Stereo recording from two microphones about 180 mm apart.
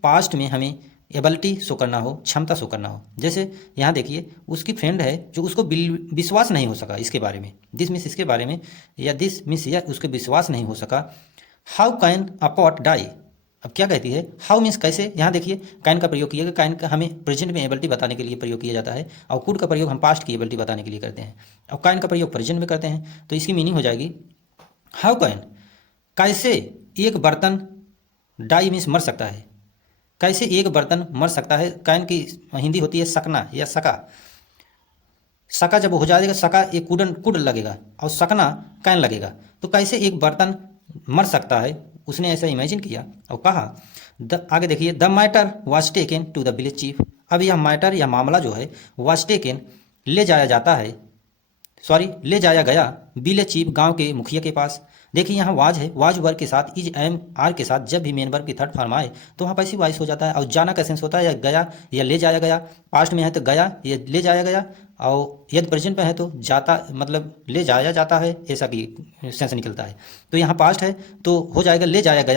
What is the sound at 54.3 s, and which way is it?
Speech, 45° left (ahead or behind).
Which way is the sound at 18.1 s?
40° left (ahead or behind).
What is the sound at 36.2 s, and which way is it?
Speech, 50° left (ahead or behind).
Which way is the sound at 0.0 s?
50° left (ahead or behind).